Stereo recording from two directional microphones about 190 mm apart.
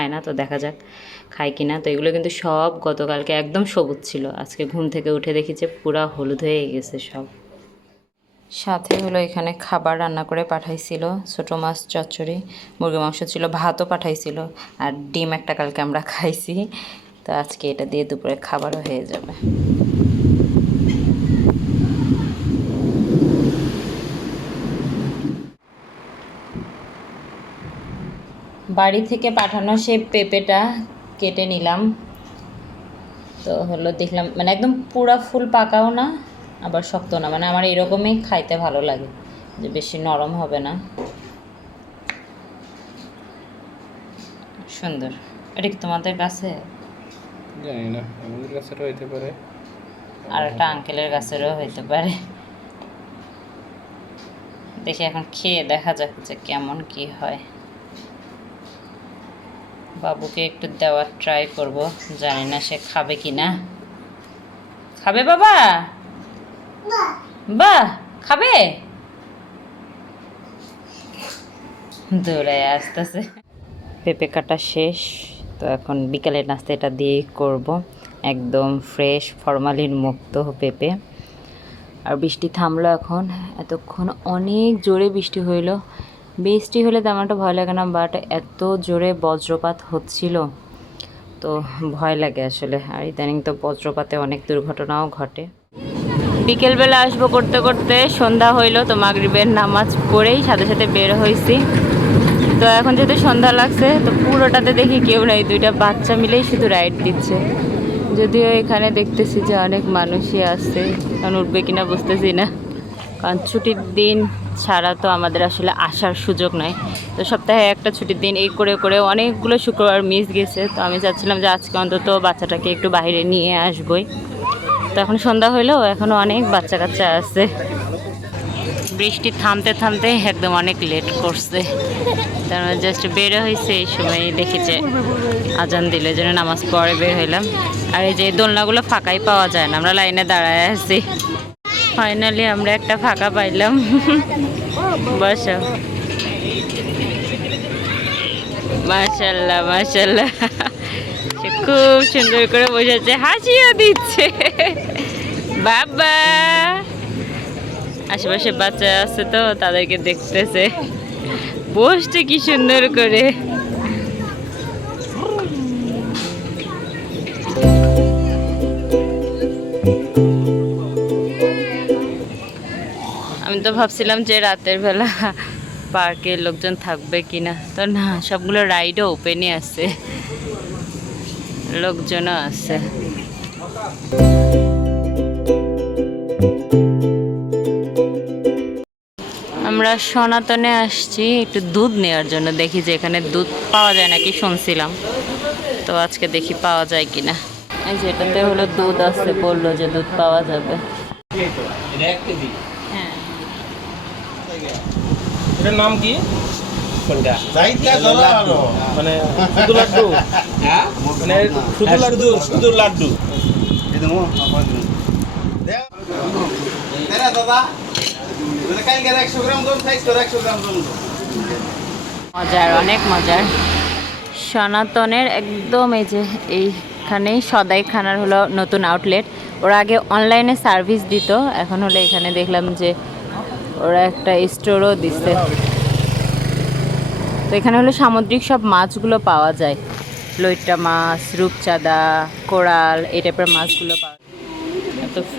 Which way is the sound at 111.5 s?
10° right (ahead or behind).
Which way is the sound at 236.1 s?
50° right (ahead or behind).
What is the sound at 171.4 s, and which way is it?
Music, 40° left (ahead or behind).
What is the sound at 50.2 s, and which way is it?
Speech, 25° left (ahead or behind).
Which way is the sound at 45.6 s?
25° left (ahead or behind).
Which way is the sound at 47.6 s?
5° right (ahead or behind).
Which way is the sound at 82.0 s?
10° right (ahead or behind).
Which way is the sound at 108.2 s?
15° right (ahead or behind).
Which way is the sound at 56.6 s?
5° right (ahead or behind).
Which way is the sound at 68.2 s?
25° left (ahead or behind).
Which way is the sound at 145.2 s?
Centre (ahead or behind).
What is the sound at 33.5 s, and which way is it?
Speech, 20° left (ahead or behind).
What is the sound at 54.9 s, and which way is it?
Speech, 25° left (ahead or behind).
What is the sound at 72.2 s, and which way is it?
A woman's voice, 25° left (ahead or behind).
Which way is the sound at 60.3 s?
25° left (ahead or behind).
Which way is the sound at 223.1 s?
Centre (ahead or behind).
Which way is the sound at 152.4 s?
Centre (ahead or behind).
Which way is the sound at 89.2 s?
10° right (ahead or behind).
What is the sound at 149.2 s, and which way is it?
Speech, centre (ahead or behind).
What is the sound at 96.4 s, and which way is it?
Speech, 10° right (ahead or behind).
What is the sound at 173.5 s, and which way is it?
Speech, 10° right (ahead or behind).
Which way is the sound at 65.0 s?
25° left (ahead or behind).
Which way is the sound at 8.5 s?
Centre (ahead or behind).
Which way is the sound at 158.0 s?
Centre (ahead or behind).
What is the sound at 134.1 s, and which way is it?
Speech, 10° right (ahead or behind).